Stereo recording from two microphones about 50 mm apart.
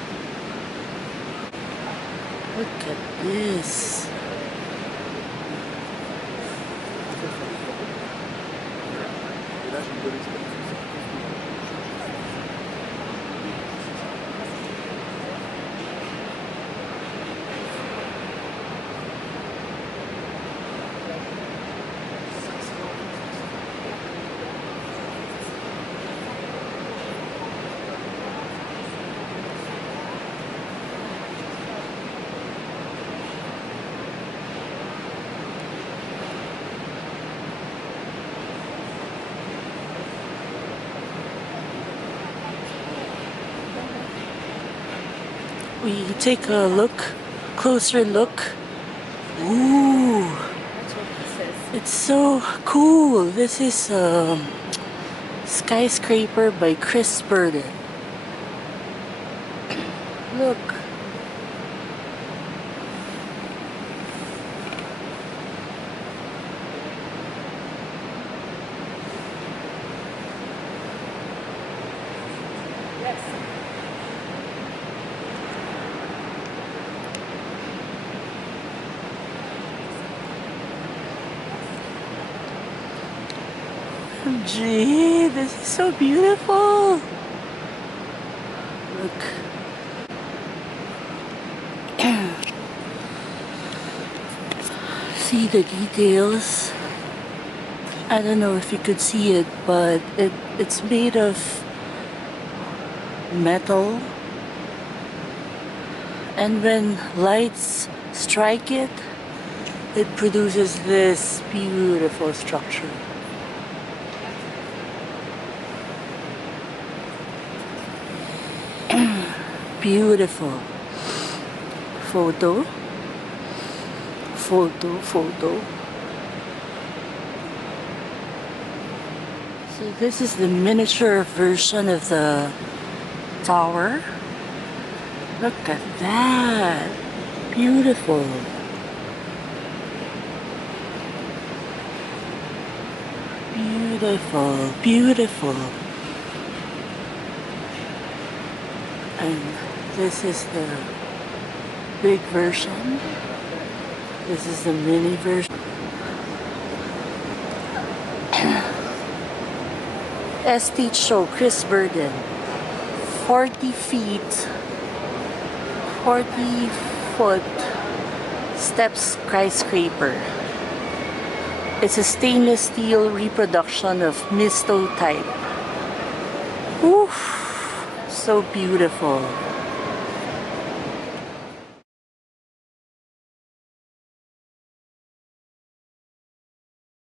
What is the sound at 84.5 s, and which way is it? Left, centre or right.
Speech, centre.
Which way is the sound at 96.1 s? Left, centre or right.
Centre.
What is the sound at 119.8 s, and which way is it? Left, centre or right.
Speech, centre.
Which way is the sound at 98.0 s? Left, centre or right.
Centre.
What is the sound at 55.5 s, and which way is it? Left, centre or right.
Speech, centre.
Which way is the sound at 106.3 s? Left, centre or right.
Centre.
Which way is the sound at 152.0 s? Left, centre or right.
Centre.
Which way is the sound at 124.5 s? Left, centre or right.
Right.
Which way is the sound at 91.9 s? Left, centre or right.
Centre.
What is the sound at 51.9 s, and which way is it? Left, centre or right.
Speech, centre.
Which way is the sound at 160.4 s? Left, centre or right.
Centre.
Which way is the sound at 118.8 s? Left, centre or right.
Centre.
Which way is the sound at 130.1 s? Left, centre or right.
Centre.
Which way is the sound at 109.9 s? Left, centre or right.
Centre.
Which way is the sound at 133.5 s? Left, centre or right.
Centre.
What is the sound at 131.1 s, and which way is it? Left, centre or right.
Speech, centre.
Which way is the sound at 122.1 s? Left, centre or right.
Right.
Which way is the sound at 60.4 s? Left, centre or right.
Centre.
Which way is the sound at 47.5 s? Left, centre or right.
Centre.